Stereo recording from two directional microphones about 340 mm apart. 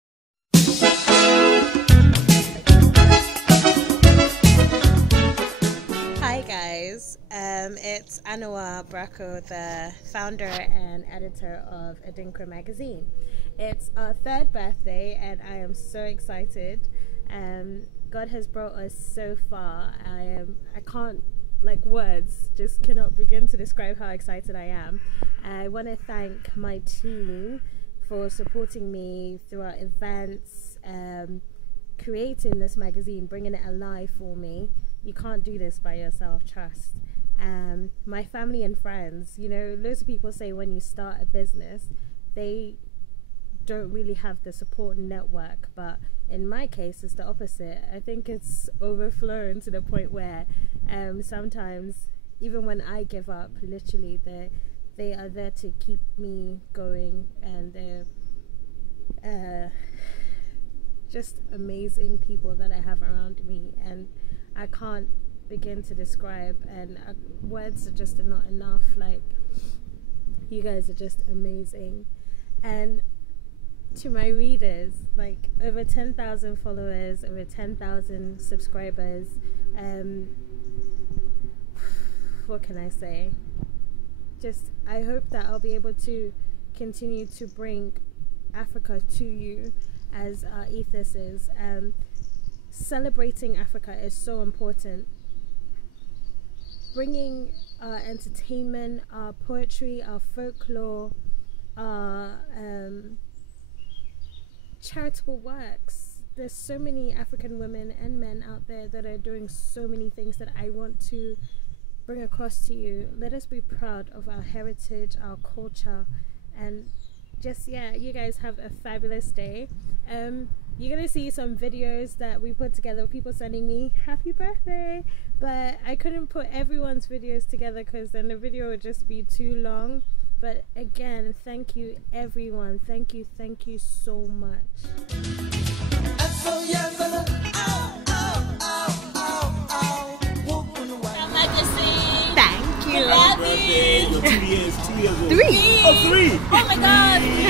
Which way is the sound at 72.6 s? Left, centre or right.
Left.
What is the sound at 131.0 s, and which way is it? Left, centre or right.
Speech, left.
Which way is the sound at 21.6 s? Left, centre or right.
Left.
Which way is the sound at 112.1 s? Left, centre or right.
Left.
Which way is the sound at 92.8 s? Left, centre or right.
Left.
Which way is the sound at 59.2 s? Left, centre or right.
Left.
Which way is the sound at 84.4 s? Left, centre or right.
Left.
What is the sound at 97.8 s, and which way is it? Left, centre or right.
Speech, left.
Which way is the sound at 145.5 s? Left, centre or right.
Centre.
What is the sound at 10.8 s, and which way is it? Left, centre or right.
A woman's voice, left.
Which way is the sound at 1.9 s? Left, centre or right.
Centre.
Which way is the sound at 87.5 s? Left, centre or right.
Left.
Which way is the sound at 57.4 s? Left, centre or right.
Left.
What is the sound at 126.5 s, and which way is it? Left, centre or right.
Speech, left.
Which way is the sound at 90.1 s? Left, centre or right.
Left.